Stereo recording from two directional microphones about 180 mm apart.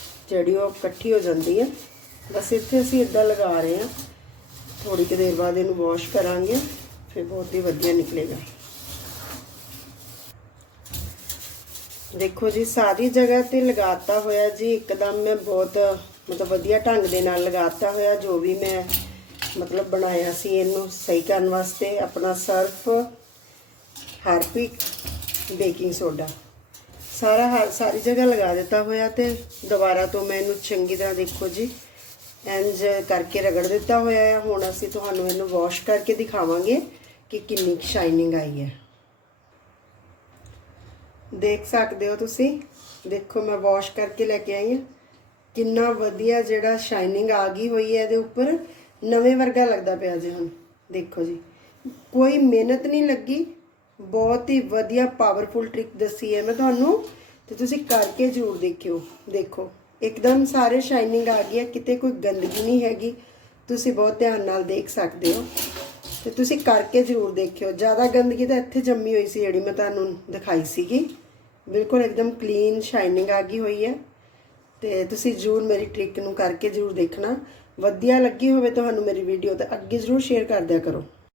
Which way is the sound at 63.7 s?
45° left (ahead or behind).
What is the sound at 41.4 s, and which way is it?
Speech, 45° left (ahead or behind).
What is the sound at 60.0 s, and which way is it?
Speech, 40° left (ahead or behind).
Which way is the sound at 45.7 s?
45° left (ahead or behind).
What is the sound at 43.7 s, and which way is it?
Speech, 45° left (ahead or behind).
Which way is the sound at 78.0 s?
40° left (ahead or behind).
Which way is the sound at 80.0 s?
40° left (ahead or behind).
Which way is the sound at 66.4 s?
45° left (ahead or behind).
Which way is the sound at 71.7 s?
40° left (ahead or behind).